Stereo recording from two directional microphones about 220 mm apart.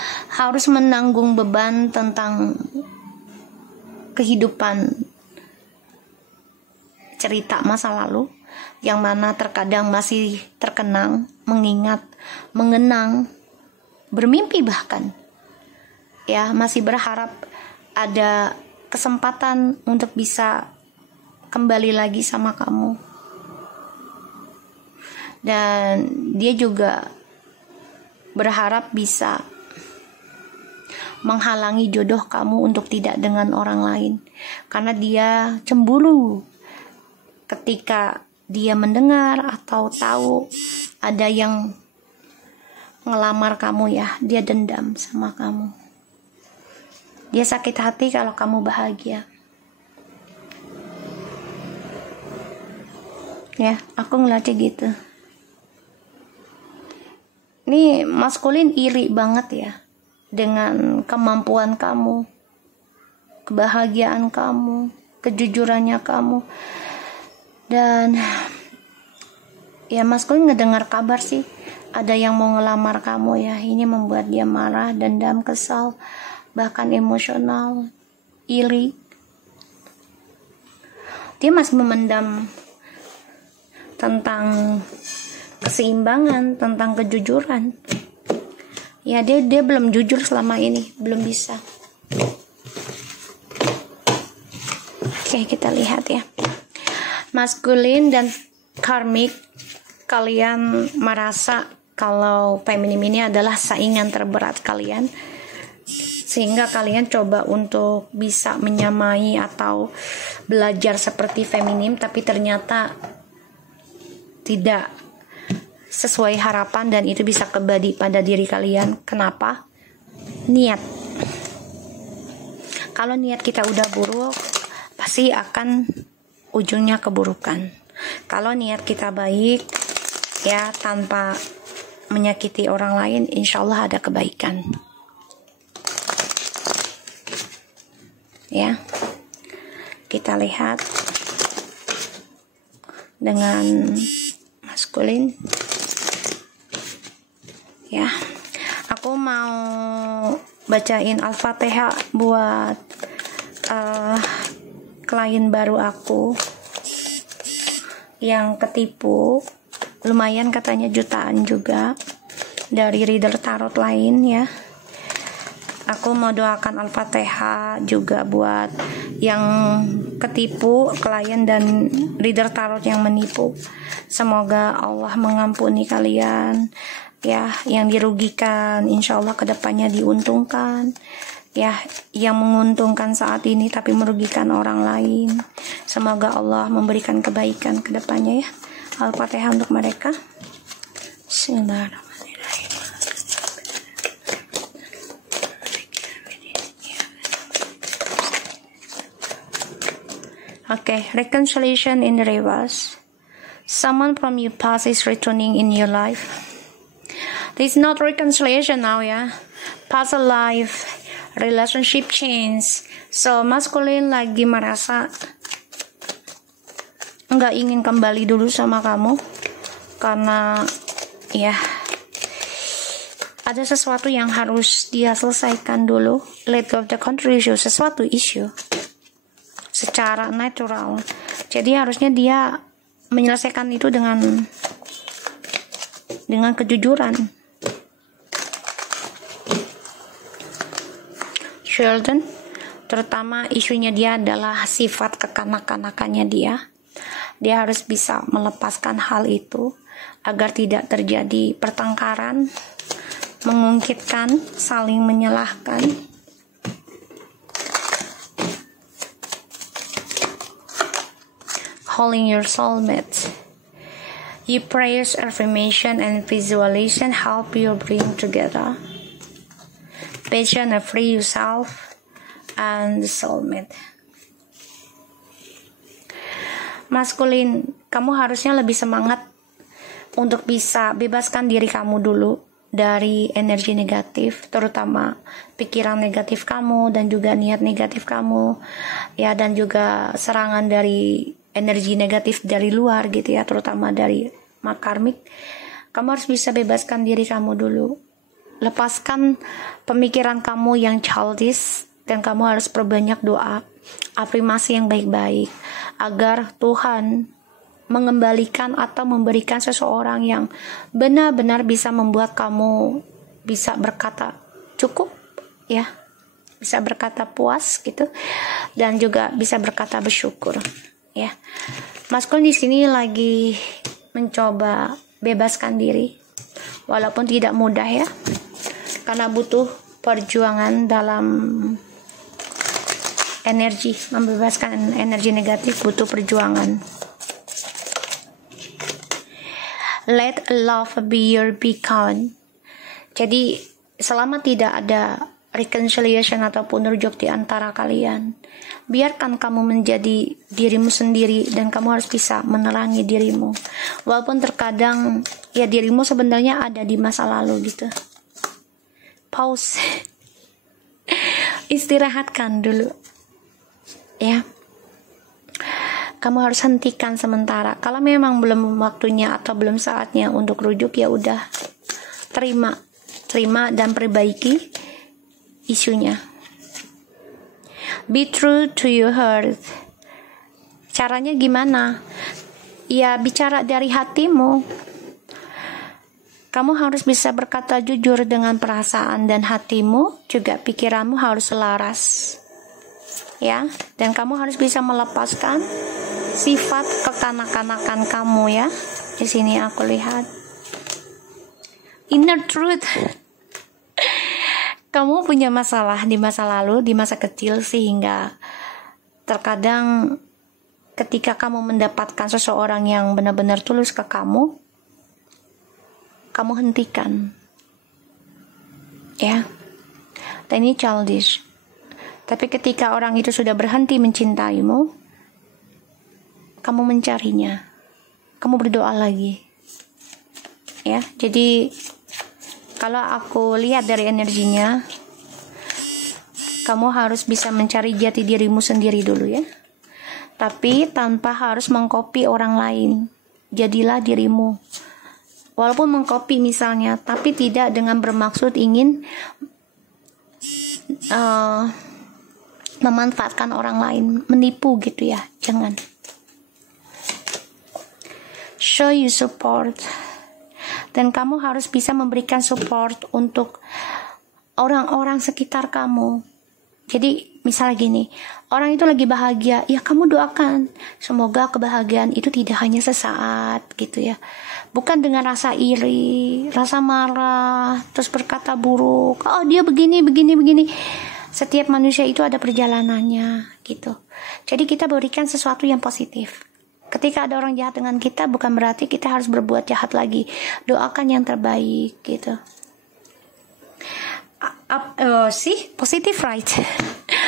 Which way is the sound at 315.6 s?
50° right (ahead or behind).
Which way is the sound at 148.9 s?
55° right (ahead or behind).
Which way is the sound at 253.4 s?
50° right (ahead or behind).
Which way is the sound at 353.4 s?
45° right (ahead or behind).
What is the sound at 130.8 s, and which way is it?
Speech, 50° right (ahead or behind).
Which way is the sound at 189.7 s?
50° right (ahead or behind).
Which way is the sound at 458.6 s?
45° right (ahead or behind).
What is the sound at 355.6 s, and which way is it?
Speech, 50° right (ahead or behind).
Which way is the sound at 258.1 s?
15° right (ahead or behind).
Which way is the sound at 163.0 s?
55° right (ahead or behind).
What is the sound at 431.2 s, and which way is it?
A woman's voice, 45° right (ahead or behind).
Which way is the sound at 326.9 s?
50° right (ahead or behind).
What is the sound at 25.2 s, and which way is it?
A woman's voice, 45° right (ahead or behind).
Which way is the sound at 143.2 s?
50° right (ahead or behind).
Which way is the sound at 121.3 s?
Centre (ahead or behind).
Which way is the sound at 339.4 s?
50° right (ahead or behind).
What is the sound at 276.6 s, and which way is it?
Speech, 50° right (ahead or behind).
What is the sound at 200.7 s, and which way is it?
A woman's voice, 50° right (ahead or behind).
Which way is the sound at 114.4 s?
50° right (ahead or behind).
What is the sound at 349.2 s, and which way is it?
Speech, 50° right (ahead or behind).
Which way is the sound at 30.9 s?
45° right (ahead or behind).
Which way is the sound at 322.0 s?
50° right (ahead or behind).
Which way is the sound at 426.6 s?
50° right (ahead or behind).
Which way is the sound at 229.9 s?
50° right (ahead or behind).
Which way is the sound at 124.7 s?
50° right (ahead or behind).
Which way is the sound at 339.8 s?
50° right (ahead or behind).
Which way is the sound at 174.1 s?
45° right (ahead or behind).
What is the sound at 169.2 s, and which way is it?
Music, 35° right (ahead or behind).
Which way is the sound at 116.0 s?
45° right (ahead or behind).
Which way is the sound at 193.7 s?
25° right (ahead or behind).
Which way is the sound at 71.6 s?
45° right (ahead or behind).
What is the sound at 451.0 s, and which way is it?
A woman's voice, 45° right (ahead or behind).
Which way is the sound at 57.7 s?
45° right (ahead or behind).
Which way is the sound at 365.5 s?
50° right (ahead or behind).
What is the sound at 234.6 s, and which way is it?
Shuffling cards, 25° right (ahead or behind).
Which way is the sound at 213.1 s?
45° right (ahead or behind).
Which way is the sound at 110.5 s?
50° right (ahead or behind).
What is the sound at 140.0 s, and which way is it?
Speech, 50° right (ahead or behind).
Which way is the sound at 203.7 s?
50° right (ahead or behind).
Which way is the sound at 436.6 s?
45° right (ahead or behind).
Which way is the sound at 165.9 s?
50° right (ahead or behind).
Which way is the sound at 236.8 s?
50° right (ahead or behind).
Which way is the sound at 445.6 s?
45° right (ahead or behind).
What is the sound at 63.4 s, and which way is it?
Speech, 45° right (ahead or behind).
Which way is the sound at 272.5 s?
50° right (ahead or behind).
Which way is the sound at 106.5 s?
50° right (ahead or behind).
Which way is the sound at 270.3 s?
50° right (ahead or behind).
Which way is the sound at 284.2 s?
50° right (ahead or behind).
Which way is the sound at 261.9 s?
50° right (ahead or behind).